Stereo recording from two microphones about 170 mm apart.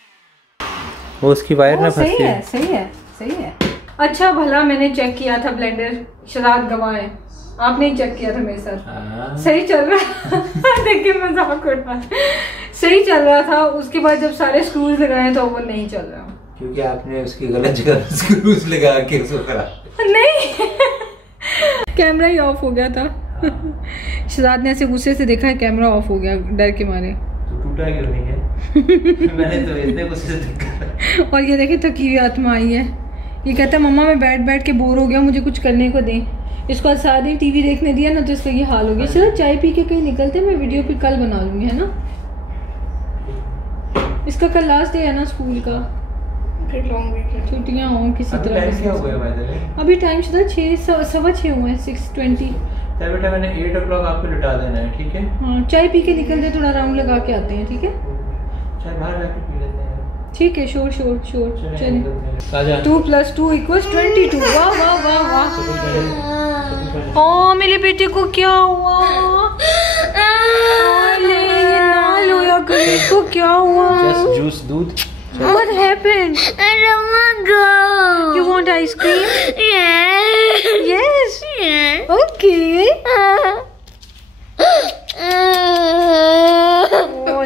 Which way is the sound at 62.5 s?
30° left (ahead or behind).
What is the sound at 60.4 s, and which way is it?
A woman's voice, 60° right (ahead or behind).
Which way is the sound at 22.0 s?
50° right (ahead or behind).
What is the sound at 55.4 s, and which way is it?
A woman's voice, 60° right (ahead or behind).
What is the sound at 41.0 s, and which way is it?
A woman's voice, 55° right (ahead or behind).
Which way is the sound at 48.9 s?
20° right (ahead or behind).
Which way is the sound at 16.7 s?
20° right (ahead or behind).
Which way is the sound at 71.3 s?
35° left (ahead or behind).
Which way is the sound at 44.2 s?
55° right (ahead or behind).